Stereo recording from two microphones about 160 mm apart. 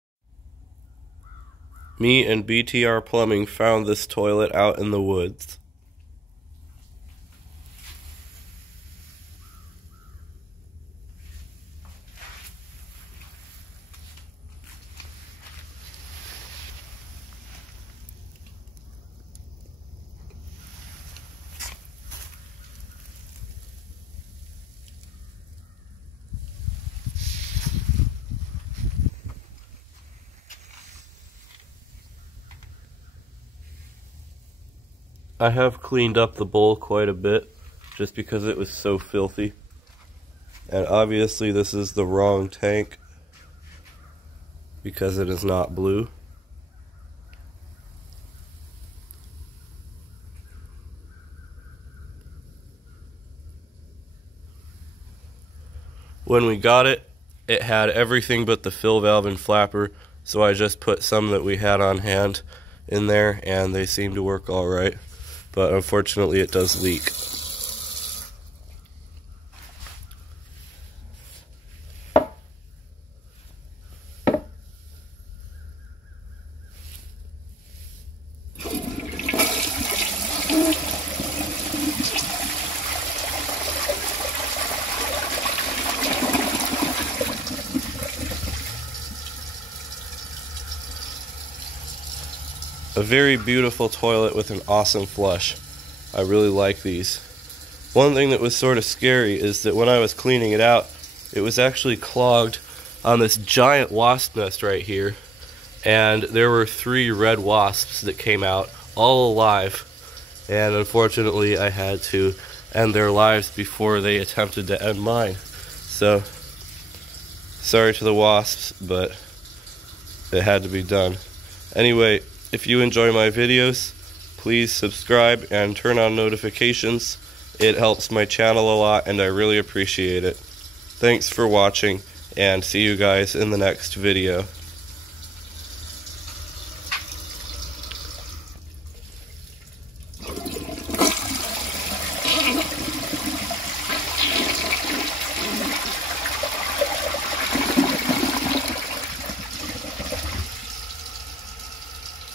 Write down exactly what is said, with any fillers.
Me and B T R Plumbing found this toilet out in the woods. I have cleaned up the bowl quite a bit, just because it was so filthy. And obviously this is the wrong tank, because it is not blue. When we got it, it had everything but the fill valve and flapper, so I just put some that we had on hand in there, and they seem to work all right. But unfortunately it does leak. A very beautiful toilet with an awesome flush. I really like these. One thing that was sort of scary is that when I was cleaning it out, it was actually clogged on this giant wasp nest right here. And there were three red wasps that came out, all alive. And unfortunately I had to end their lives before they attempted to end mine. So, sorry to the wasps, but it had to be done. Anyway, if you enjoy my videos, please subscribe and turn on notifications. It helps my channel a lot and I really appreciate it. Thanks for watching and see you guys in the next video.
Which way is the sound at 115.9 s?
5° left (ahead or behind).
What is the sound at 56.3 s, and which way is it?
Speech, centre (ahead or behind).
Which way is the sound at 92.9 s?
5° left (ahead or behind).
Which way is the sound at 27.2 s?
40° right (ahead or behind).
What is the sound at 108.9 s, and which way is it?
Speech, 5° left (ahead or behind).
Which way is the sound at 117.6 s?
Centre (ahead or behind).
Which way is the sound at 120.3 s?
Centre (ahead or behind).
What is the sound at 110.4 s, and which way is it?
Speech, 20° left (ahead or behind).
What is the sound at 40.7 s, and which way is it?
Speech, 5° right (ahead or behind).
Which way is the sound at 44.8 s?
5° right (ahead or behind).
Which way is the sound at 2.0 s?
Centre (ahead or behind).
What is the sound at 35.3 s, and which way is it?
Speech, 10° right (ahead or behind).